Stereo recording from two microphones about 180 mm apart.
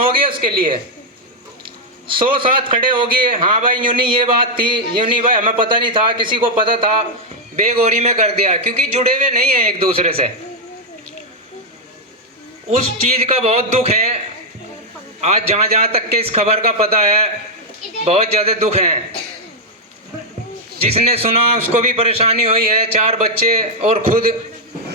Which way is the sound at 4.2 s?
25° right (ahead or behind).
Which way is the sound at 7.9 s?
35° right (ahead or behind).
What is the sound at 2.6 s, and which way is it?
Speech, 30° right (ahead or behind).